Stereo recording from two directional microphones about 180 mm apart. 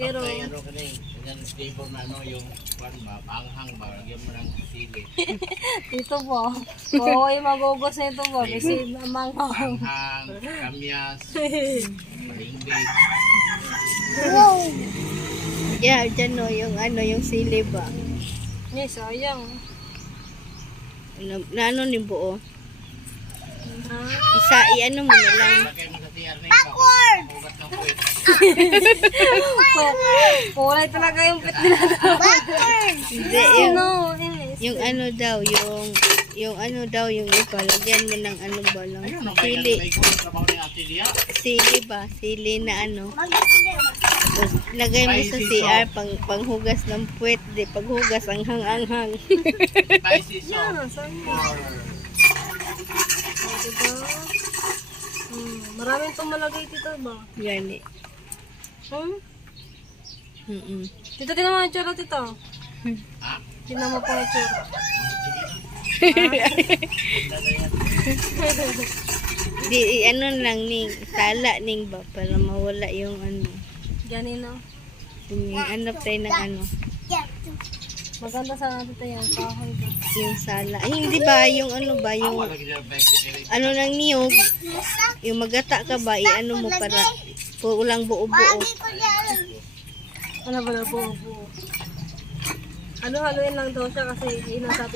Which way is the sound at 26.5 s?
55° left (ahead or behind).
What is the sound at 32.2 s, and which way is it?
A child's voice, 45° left (ahead or behind).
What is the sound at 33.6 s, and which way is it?
A child's voice, centre (ahead or behind).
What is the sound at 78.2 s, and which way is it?
Speech, 15° left (ahead or behind).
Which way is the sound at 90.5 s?
5° left (ahead or behind).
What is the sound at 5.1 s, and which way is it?
Speech, centre (ahead or behind).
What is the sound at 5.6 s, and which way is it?
Speech, 20° left (ahead or behind).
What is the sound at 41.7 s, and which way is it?
Speech, centre (ahead or behind).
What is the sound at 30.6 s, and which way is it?
Speech, 20° left (ahead or behind).